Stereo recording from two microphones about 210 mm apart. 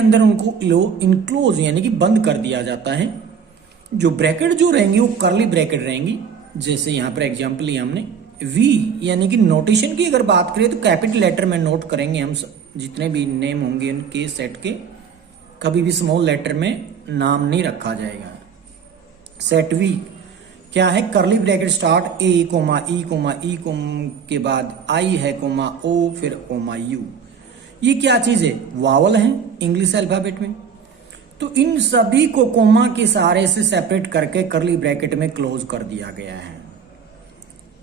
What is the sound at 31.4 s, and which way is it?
A woman's voice, 55° right (ahead or behind).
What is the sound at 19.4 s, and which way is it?
A woman's voice, 55° right (ahead or behind).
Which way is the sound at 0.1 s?
55° right (ahead or behind).